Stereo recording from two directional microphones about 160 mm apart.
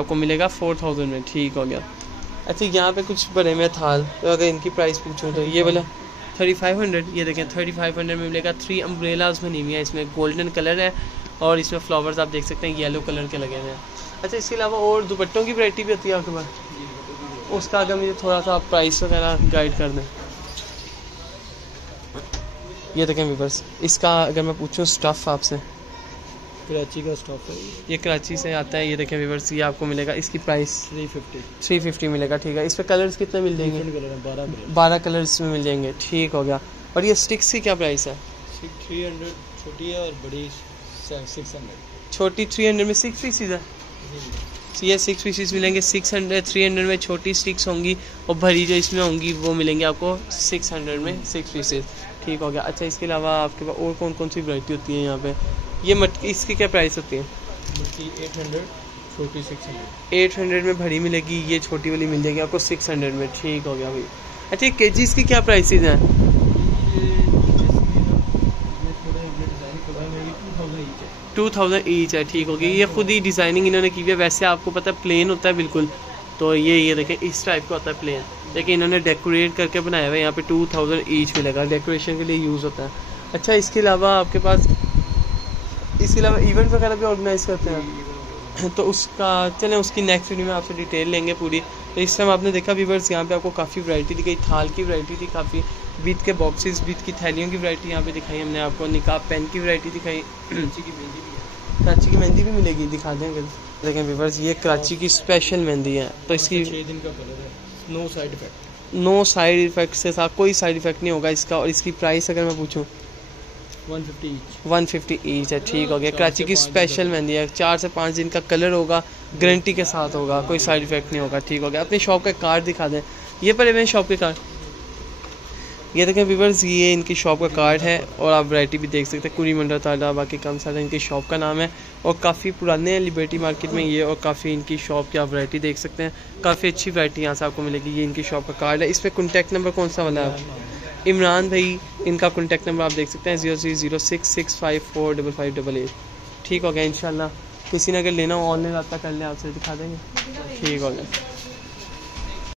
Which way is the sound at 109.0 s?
15° left (ahead or behind).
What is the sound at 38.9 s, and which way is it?
Speech, 60° left (ahead or behind).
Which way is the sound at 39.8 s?
50° left (ahead or behind).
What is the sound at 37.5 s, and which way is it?
Speech, 5° left (ahead or behind).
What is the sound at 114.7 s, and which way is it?
Speech, 15° left (ahead or behind).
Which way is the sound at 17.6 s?
20° left (ahead or behind).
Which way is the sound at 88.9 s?
15° left (ahead or behind).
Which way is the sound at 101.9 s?
25° left (ahead or behind).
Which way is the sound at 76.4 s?
5° left (ahead or behind).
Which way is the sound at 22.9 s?
20° left (ahead or behind).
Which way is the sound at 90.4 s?
15° left (ahead or behind).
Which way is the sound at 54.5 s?
10° right (ahead or behind).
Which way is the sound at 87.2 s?
15° left (ahead or behind).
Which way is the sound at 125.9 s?
15° left (ahead or behind).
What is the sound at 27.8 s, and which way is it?
Speech, centre (ahead or behind).